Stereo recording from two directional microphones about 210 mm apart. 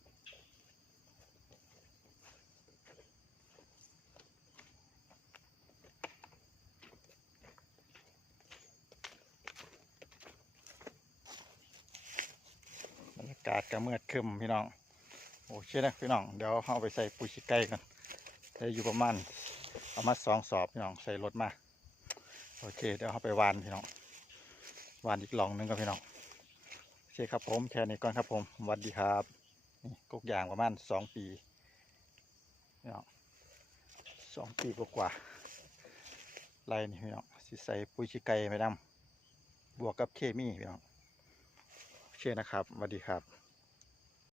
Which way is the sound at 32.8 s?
5° left (ahead or behind).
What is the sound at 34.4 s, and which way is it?
Speech, 15° left (ahead or behind).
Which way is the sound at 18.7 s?
45° right (ahead or behind).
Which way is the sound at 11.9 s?
40° right (ahead or behind).